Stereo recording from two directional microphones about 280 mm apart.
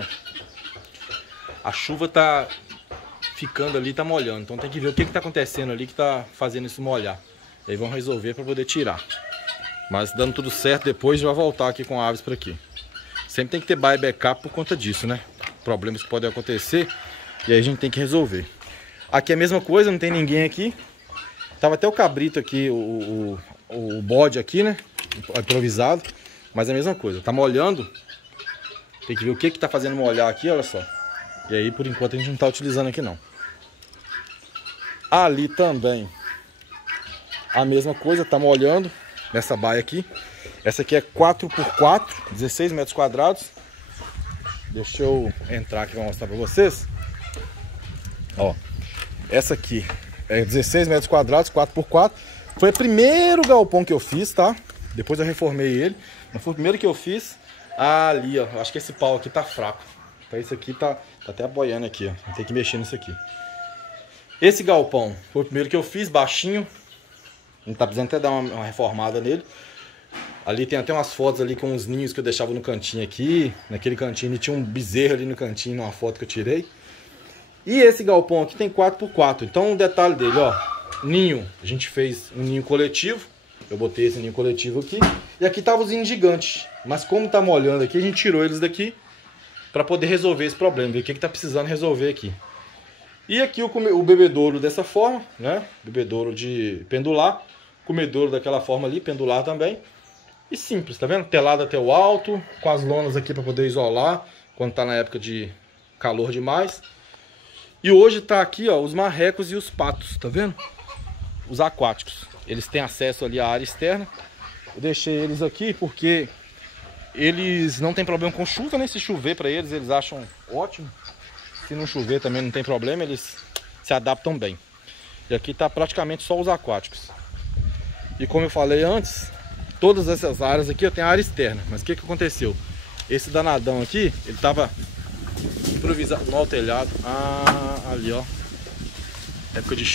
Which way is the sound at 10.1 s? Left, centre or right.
Left.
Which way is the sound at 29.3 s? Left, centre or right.
Centre.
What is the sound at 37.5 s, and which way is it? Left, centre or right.
Speech, right.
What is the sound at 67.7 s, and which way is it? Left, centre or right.
Speech, centre.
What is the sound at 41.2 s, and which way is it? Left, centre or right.
Speech, centre.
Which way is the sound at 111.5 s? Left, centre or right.
Centre.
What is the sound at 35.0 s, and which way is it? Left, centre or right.
Speech, centre.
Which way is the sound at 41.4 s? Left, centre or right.
Right.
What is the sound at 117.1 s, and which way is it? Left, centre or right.
Speech, centre.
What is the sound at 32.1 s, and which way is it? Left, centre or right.
Speech, centre.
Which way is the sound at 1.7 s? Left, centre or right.
Centre.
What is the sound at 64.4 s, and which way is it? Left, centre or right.
Speech, centre.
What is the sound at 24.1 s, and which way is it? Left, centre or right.
Speech, centre.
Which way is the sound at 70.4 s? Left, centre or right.
Centre.